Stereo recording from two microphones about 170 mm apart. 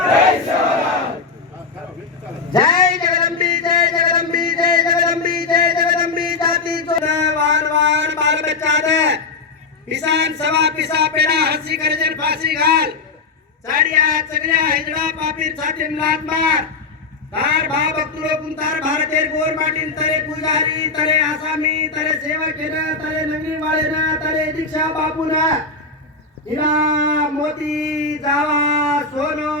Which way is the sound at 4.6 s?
55° right (ahead or behind).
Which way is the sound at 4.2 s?
55° right (ahead or behind).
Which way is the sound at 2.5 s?
25° left (ahead or behind).